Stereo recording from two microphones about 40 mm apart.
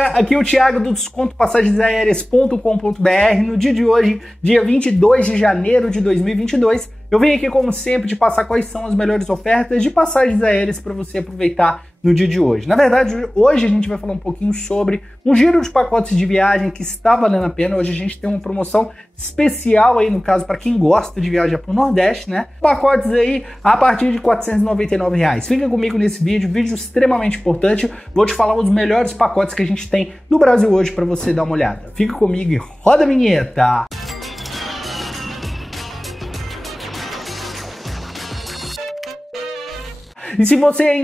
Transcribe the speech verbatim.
Aqui é o Thiago do desconto passagens aéreas ponto com ponto br. No dia de hoje, dia vinte e dois de janeiro de dois mil e vinte e dois, eu venho aqui como sempre te passar quais são as melhores ofertas de passagens aéreas para você aproveitar no dia de hoje. Na verdade, hoje a gente vai falar um pouquinho sobre um giro de pacotes de viagem que está valendo a pena. Hoje a gente tem uma promoção especial aí, no caso, para quem gosta de viajar para o Nordeste, né? Pacotes aí a partir de quatrocentos e noventa e nove reais. Fica comigo nesse vídeo, vídeo extremamente importante. Vou te falar os melhores pacotes que a gente tem no Brasil hoje para você dar uma olhada. Fica comigo e roda a vinheta! E se você ainda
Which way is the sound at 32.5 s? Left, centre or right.
Centre.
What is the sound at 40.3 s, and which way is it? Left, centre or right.
Speech, left.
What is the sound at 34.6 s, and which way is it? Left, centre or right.
Music, centre.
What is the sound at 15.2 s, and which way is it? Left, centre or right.
Speech, centre.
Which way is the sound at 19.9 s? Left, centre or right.
Centre.